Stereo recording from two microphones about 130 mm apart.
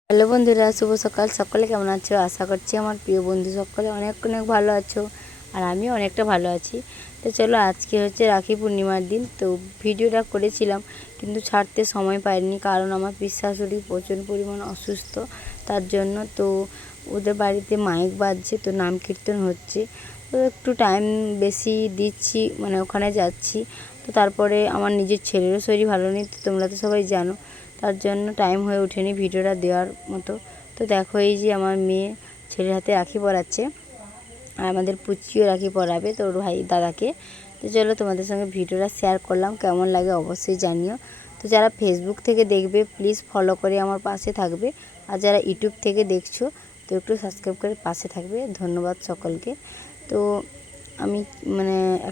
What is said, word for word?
Hello বন্ধুরা, শুভ সকাল। সকলে কেমন আছো? আশা করছি আমার প্রিয় বন্ধু সকলে অনেক অনেক ভালো আছো, আর আমি অনেকটা ভালো আছি। তো চলো, আজকে হচ্ছে রাখি পূর্ণিমার দিন। তো ভিডিওটা করেছিলাম কিন্তু ছাড়তে সময় পাইনি, কারণ আমার পিসশাশুড়ি প্রচণ্ড পরিমাণ অসুস্থ, তার জন্য। তো ওদের বাড়িতে মাইক বাজছে, তো নাম কীর্তন হচ্ছে, তো একটু টাইম বেশি দিচ্ছি, মানে ওখানে যাচ্ছি। তো তারপরে আমার নিজের ছেলেরও শরীর ভালো নেই, তো তোমরা তো সবাই জানো, তার জন্য টাইম হয়ে ওঠেনি ভিডিওটা দেওয়ার মতো। তো দেখো, এই যে আমার মেয়ে ছেলের হাতে রাখি পরাচ্ছে, আর আমাদের পুচিও রাখি পরাবে তোর ভাই দাদাকে। তো চলো, তোমাদের সঙ্গে ভিডিওটা শেয়ার করলাম, কেমন লাগে অবশ্যই জানিও। তো যারা ফেসবুক থেকে দেখবে প্লিজ ফলো করে আমার পাশে থাকবে, আর যারা ইউটিউব থেকে দেখছো তো একটু সাবস্ক্রাইব করে পাশে থাকবে। ধন্যবাদ সকলকে। তো আমি মানে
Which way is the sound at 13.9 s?
Centre (ahead or behind).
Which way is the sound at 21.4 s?
15° left (ahead or behind).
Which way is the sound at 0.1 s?
30° left (ahead or behind).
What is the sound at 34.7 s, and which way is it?
Speech, 15° left (ahead or behind).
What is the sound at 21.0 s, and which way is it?
Speech, 5° left (ahead or behind).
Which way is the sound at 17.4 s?
15° left (ahead or behind).